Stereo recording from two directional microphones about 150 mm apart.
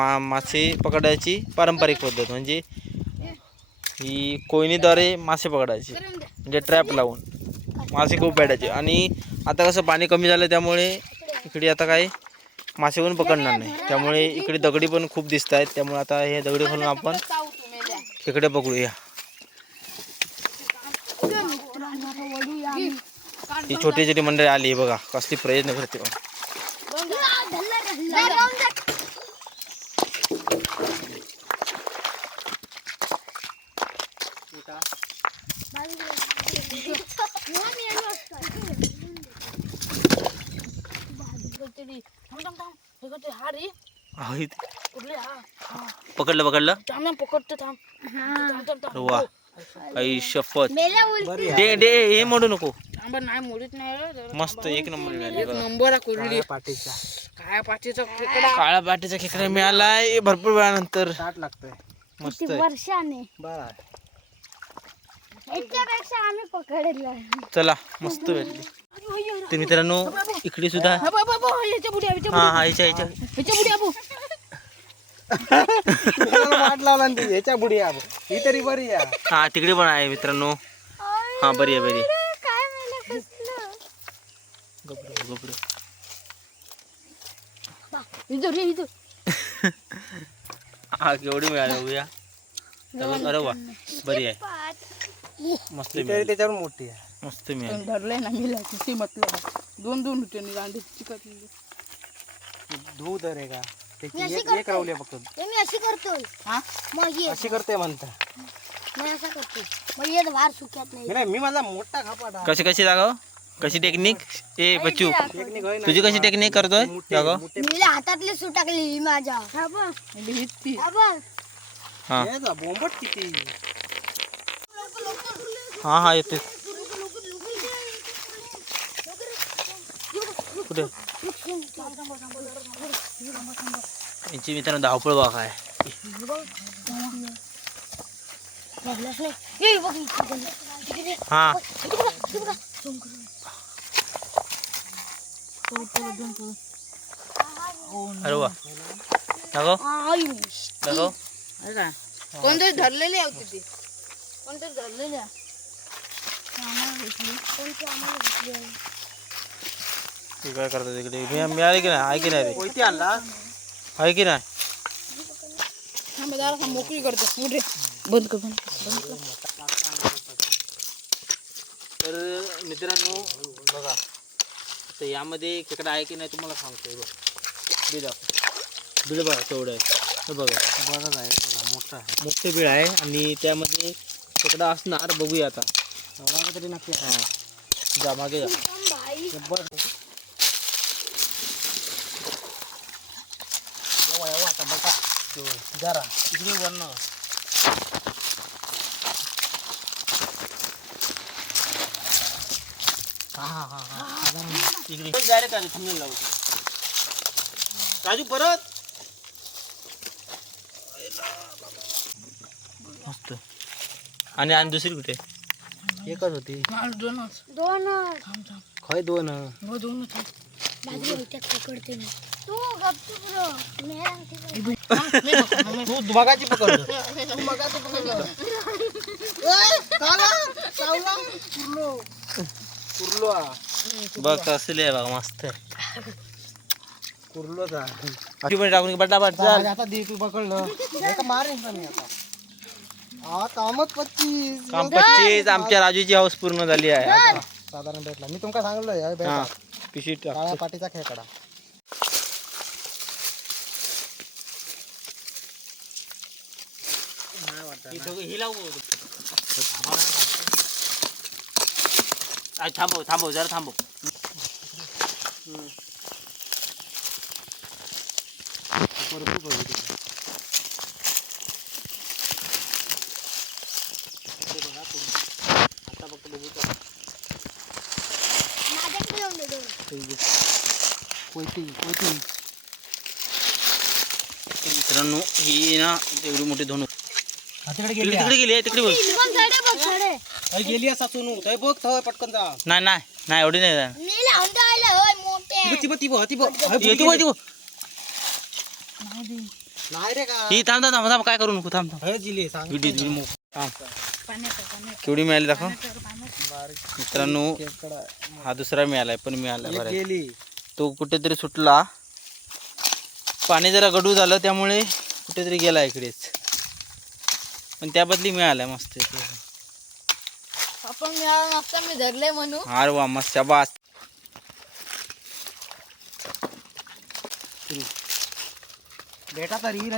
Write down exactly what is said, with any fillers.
मासे पकडायची पारंपरिक पद्धत म्हणजे ही कोयनीद्वारे मासे पकडायचे, म्हणजे ट्रॅप लावून मासे खूप भेटायचे. आणि आता कसं पाणी कमी झालं त्यामुळे इकडे आता काय मासे पण पकडणार नाही, त्यामुळे इकडे दगडी पण खूप दिसत आहेत. त्यामुळे आता हे दगडी खोलून आपण इकडे पकडूया. ही छोटी छोटी मंडळी आली बघा, कसली प्रयत्न करते. पकडलं पकडलं वा आई शपथ. दे दे हे मोडू नको, मस्त एक नंबर नंबर काळ्या पाटीचा खेकडा. काळ्या पाटीचा खेकडा मिळालाय भरपूर वेळानंतर. लागतोय मस्त वर्षाने. चला मस्त भेटली. तर मित्रांनो इकडे सुद्धा हा हा ह्याच्या ह्याच्या ह्याच्या बुडी ही तरी बरी आहे. हा तिकडे पण आहे मित्रांनो. हा बरी आहे बरी. हा केवढी मिळाली बघूया. अरे वा बरी आहे मस्त. त्याच्यावर मोठी आहे मस्त मिळाली. धरले ना मी किती मतलब दोन दोन होते नि गांडी चिकटली. धू धरे का त्याची एक एक रावली फक्त. मी अशी करतोय. हा मग अशी करते म्हणता. मी असं करते मग ये वार सुक्यात नाही. नाही मी माझा मोठा खापाटा. कशी कशी दाखव कशी टेक्निक. ए बच्चू तुझी कशी टेक्निक करतोय दाखव. मी हातातली सूट टाकली माझ्या. हा बघ हिटती. हा बघ हा याचा बोंबट किती. हा हा येते कुठे. यांची मित्रांनो धावपळ बघा काय. हा अरे वा दाखव दाखव. कोणतरी धरलेली होती ती. कोणतरी धरलेली काय करतात इकडे. मिळाली की नाही आहे की नाही रे. कोयती आणला आहे की नाही. मोकळी करतो बंद कर. तर मित्रांनो बघा तर यामध्ये खेकडा आहे की नाही तुम्हाला सांगतोय बघ बीड बीड बघा तेवढं आहे तर बघा बरंच आहे बघा मोठा आहे मोठे बीड आहे आणि त्यामध्ये खेकडा असणार बघूया आता एवढा तरी नक्की हां जा मागे जा बरं एवढा एवढा आता बघा जरा इकडे वरनं हां हां हां हां इकडे डायरेक्ट आले थांबून लावू राजू परत मस्त आणि आणि दुसरी कुठे एकच होती दोनच दोनच काय दोन हो दोनच माझी होत्या पकडते ना तू गप्प ब्रो मैं तू मगाची पकडलं तू मगाची पकडलं ए काला चावला कुर्लो कुर्लो बघ असले बघ मस्त कुर्लो का अशी पण टाकून बड्डा बट चल आता दे तू पकडलं एका मारेन मी आता हा कामच पच्चीस काम पच्चीस आमच्या राजूची हाऊस पूर्ण झाली आहे साधारण भेटला मी तुमका सांगलोय हां पिशी काळा पाटीचा खेकडा नाही वाटत हिलाव थांबव थांबव जरा थांबव आता फक्त बघू माझ्याकडे जाऊन दे कोयती कोयती मित्रांनो ही ना एवढी मोठी धोनू तिकडे गेली तिकडे गेली तिकडे बघ अय गेली असा सोनू तय बघ थय पटकन जा नाही नाही नाही एवढी नाही जा मी लावून आले होय मोठे ती ती ती ती ती ती ती नाही रे का ही थांब थांब थांब काय करू नको थांब थांब हे जिले सांग व्हिडिओ मो थांब केवढी मिळाली दाखव मित्रांनो हा दुसरा मिळालाय पण मिळाला बरं गेली तो कुठेतरी सुटला पाणी जरा गडू झालं त्यामुळे कुठेतरी गेला इकडेच पण त्या बदली मिळालाय मस्त आपण मिळाला नसता मी धरले म्हणून अरे वा मस्त शाबास बेटा तरी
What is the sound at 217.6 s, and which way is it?
Speech, 30° right (ahead or behind).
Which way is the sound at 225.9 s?
40° right (ahead or behind).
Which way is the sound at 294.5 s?
65° left (ahead or behind).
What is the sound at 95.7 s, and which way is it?
Speech, 15° right (ahead or behind).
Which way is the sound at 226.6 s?
Centre (ahead or behind).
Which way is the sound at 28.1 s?
Centre (ahead or behind).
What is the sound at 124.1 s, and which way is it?
Rattle, 45° left (ahead or behind).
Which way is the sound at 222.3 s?
35° right (ahead or behind).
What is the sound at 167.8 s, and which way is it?
Speech, 30° right (ahead or behind).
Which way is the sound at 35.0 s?
50° left (ahead or behind).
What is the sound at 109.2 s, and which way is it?
Speech, 40° left (ahead or behind).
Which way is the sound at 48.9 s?
Centre (ahead or behind).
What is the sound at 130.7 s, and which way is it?
Speech, centre (ahead or behind).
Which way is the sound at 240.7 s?
30° left (ahead or behind).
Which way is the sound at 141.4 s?
5° left (ahead or behind).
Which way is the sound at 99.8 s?
15° left (ahead or behind).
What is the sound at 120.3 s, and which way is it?
Speech, 65° right (ahead or behind).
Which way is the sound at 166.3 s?
30° right (ahead or behind).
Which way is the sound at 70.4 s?
35° left (ahead or behind).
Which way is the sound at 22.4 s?
10° left (ahead or behind).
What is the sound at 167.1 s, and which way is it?
Speech, 25° right (ahead or behind).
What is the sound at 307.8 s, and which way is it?
Speech, 30° right (ahead or behind).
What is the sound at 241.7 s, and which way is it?
Speech, 45° left (ahead or behind).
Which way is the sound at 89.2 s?
20° left (ahead or behind).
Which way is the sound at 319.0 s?
20° left (ahead or behind).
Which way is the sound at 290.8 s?
55° left (ahead or behind).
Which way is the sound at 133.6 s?
20° left (ahead or behind).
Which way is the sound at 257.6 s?
5° right (ahead or behind).